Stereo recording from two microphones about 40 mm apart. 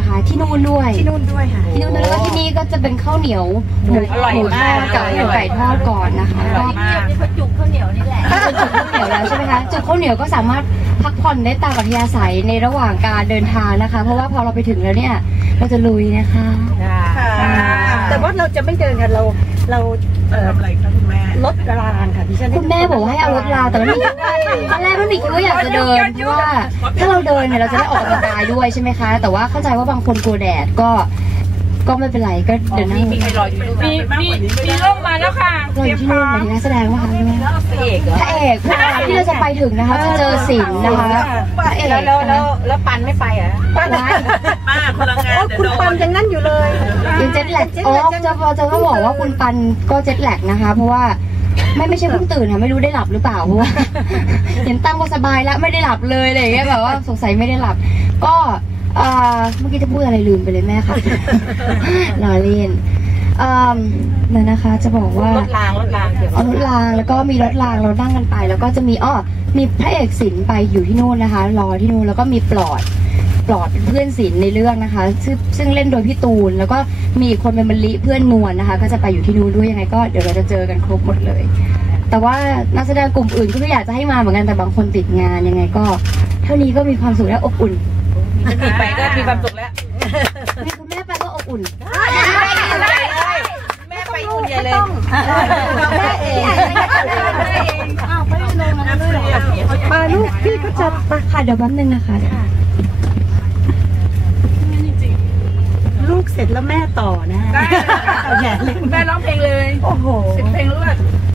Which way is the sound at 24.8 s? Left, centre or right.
Centre.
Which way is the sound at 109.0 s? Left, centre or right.
Centre.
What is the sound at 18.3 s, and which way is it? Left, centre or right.
Speech, centre.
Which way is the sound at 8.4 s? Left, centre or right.
Centre.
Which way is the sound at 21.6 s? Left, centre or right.
Centre.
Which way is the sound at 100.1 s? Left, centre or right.
Centre.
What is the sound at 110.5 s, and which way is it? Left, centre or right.
Speech, centre.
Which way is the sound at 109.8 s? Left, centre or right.
Centre.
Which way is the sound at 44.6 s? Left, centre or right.
Centre.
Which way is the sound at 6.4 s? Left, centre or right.
Centre.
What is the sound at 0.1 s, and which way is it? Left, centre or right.
Speech, centre.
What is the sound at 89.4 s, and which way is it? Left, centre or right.
Speech, right.